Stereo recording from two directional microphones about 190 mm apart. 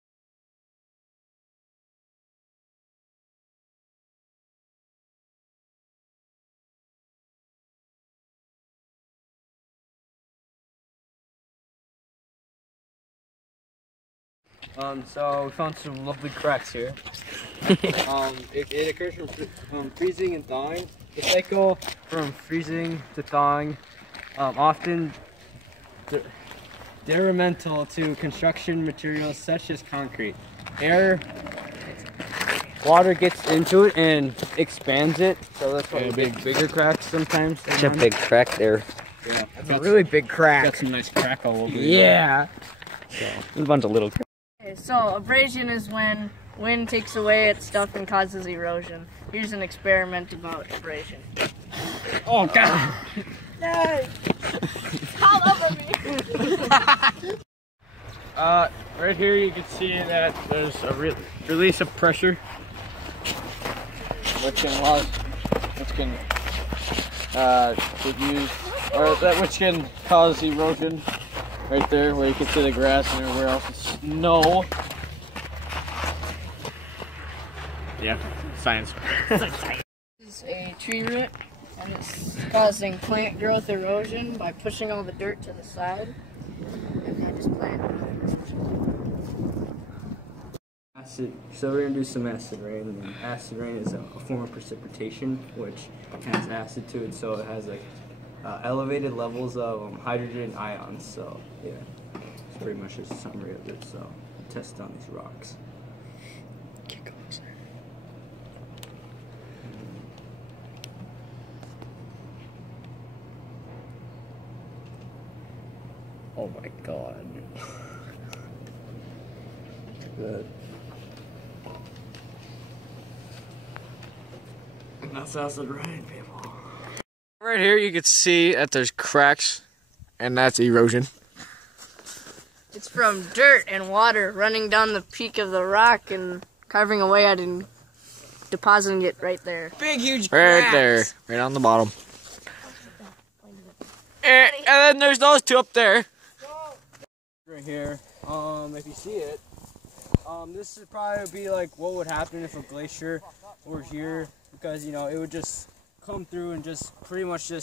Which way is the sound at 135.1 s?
5° right (ahead or behind).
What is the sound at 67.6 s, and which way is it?
Speech, 20° right (ahead or behind).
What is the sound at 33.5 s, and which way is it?
Speech, 30° left (ahead or behind).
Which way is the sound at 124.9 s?
10° left (ahead or behind).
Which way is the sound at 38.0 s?
10° left (ahead or behind).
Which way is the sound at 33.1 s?
10° left (ahead or behind).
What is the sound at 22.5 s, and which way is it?
Speech, centre (ahead or behind).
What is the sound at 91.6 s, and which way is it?
Speech, 10° right (ahead or behind).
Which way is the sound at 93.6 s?
15° right (ahead or behind).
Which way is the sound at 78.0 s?
15° right (ahead or behind).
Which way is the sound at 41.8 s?
30° right (ahead or behind).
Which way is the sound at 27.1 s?
55° right (ahead or behind).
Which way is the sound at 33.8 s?
15° right (ahead or behind).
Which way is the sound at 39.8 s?
5° left (ahead or behind).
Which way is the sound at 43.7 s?
Centre (ahead or behind).